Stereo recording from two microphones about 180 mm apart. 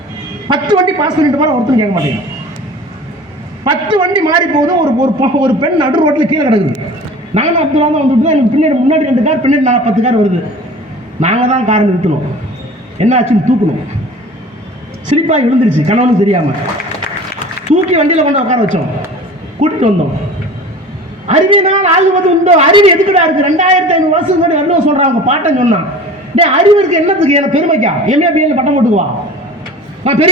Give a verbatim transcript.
பத்து வண்டி பாஸ் பண்ணிட்டு போற ஒருத்தரும் கேட்க மாட்டேங்க. பத்து வண்டி மாறி போதும். ஒரு ஒரு பெண் நடு ரோட்டில் கீழே கிடக்குது. நானும் அப்துல்லா தான் வந்துட்டு தான் எனக்கு பின்னாடி முன்னாடி ரெண்டு கார் பின்னாடி நான் பத்து கார் வருது. நாங்கள் தான் காரை நிறுத்தணும். என்ன ஆச்சுன்னு தூக்கணும். ஸ்லிப்பாகி விழுந்துருச்சு கணவனும் தெரியாமல். தூக்கி வண்டியில் கொண்டு உட்கார வச்சோம். கூட்டிட்டு வந்தோம். அறிவினால் ஆகுவது உண்டோ? அறிவு எதுக்குடா இருக்கு? ரெண்டாயிரத்தி ஐநூறு வருஷத்துக்கு முன்னாடி வரணும் சொல்றாங்க. பாட்டன் சொன்னான், டே அறிவு இருக்கு என்னத்துக்கு? எனக்கு பெருமைக்கா? எம்ஏ பிஎல் பட்டம் போட்டுக்குவா. நான் பெரிய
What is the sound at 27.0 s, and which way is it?
A man's voice, 40° right (ahead or behind).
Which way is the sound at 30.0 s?
35° right (ahead or behind).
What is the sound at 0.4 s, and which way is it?
A man's voice, 25° right (ahead or behind).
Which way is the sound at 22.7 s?
30° right (ahead or behind).